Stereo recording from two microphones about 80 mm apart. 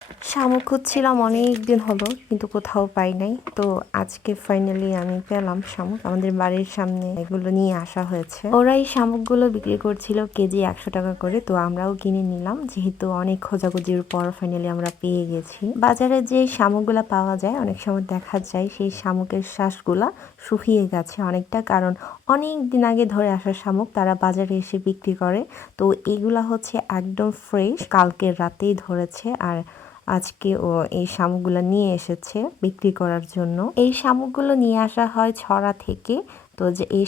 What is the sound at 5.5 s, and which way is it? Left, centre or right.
Speech, left.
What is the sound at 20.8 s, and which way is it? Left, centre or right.
A woman's voice, left.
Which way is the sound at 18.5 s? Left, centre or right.
Left.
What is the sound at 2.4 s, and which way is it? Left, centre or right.
Speech, left.